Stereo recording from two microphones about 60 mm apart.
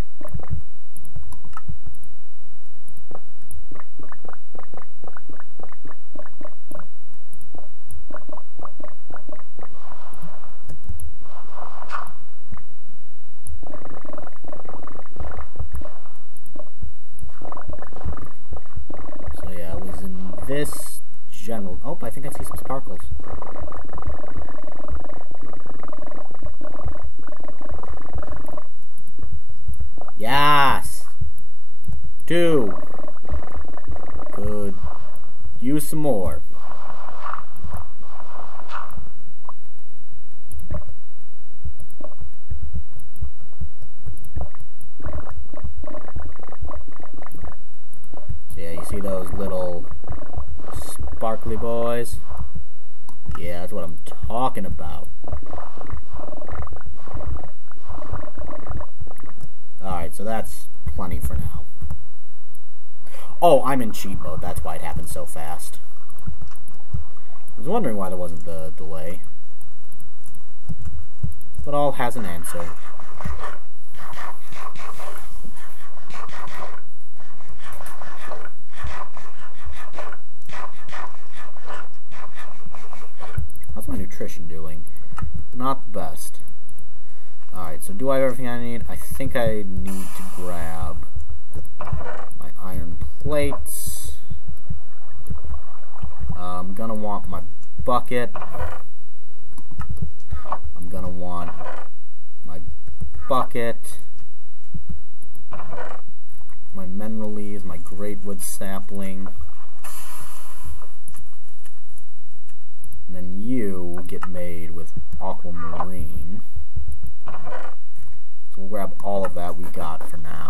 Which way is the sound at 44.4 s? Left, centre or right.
Centre.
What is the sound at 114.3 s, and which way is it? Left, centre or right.
Speech, centre.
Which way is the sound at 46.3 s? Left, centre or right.
Centre.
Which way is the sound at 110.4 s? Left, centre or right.
Centre.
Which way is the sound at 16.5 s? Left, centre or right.
Centre.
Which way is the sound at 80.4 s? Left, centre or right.
Centre.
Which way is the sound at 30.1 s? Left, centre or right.
Centre.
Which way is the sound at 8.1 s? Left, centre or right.
Centre.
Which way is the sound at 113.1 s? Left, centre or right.
Centre.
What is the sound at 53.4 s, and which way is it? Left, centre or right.
Speech, centre.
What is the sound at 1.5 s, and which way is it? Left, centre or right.
Computer keyboard, left.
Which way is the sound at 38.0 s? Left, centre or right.
Centre.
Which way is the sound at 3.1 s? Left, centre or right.
Centre.